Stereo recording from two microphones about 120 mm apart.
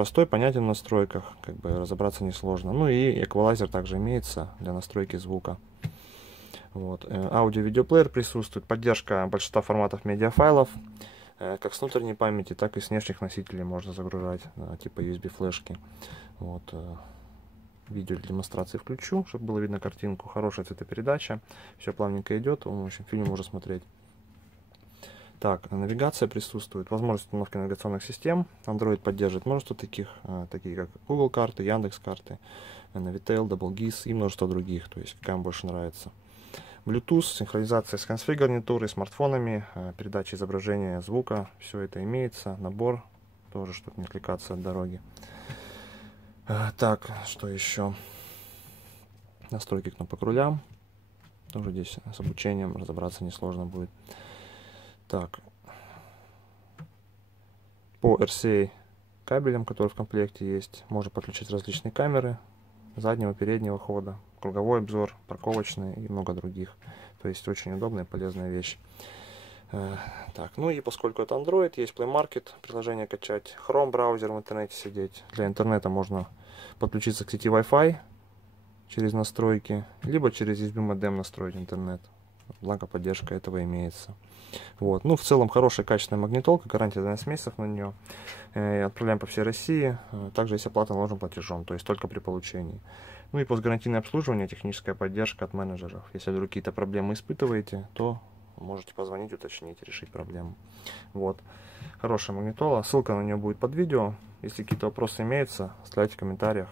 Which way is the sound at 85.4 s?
50° right (ahead or behind).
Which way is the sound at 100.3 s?
35° right (ahead or behind).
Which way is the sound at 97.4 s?
20° right (ahead or behind).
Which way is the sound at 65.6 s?
25° right (ahead or behind).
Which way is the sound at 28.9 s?
45° right (ahead or behind).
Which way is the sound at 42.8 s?
15° right (ahead or behind).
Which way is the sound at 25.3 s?
55° right (ahead or behind).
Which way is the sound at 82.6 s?
55° right (ahead or behind).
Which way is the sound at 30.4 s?
30° right (ahead or behind).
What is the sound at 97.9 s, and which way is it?
Speech, 55° right (ahead or behind).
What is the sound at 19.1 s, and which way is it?
Speech, 10° right (ahead or behind).